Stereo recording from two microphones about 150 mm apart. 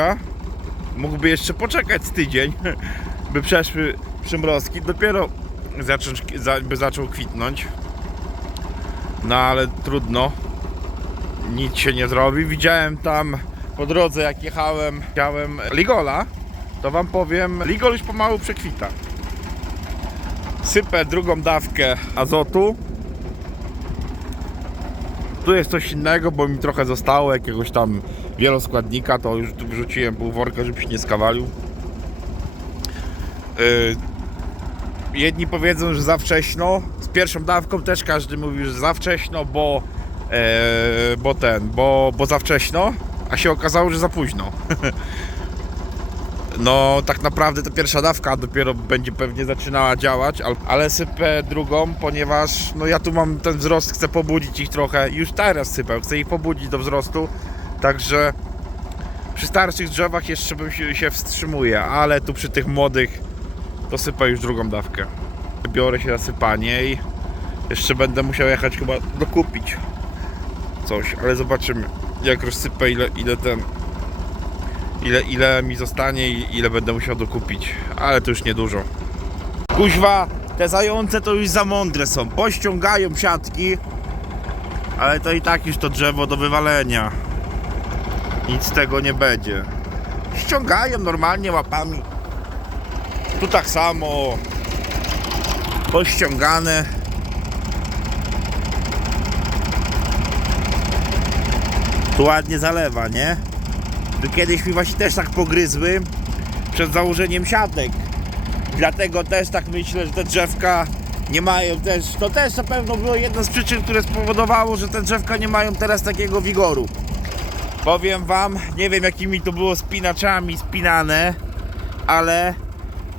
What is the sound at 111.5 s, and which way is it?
Speech, 35° right (ahead or behind).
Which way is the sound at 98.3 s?
65° right (ahead or behind).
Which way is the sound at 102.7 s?
15° right (ahead or behind).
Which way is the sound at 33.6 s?
15° right (ahead or behind).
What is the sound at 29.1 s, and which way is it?
Speech, 20° right (ahead or behind).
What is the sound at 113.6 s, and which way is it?
Speech, 5° right (ahead or behind).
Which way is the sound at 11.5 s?
Centre (ahead or behind).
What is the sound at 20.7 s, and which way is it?
Speech, 5° right (ahead or behind).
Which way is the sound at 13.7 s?
5° left (ahead or behind).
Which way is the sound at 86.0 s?
5° left (ahead or behind).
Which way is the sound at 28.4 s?
55° right (ahead or behind).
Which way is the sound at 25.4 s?
10° right (ahead or behind).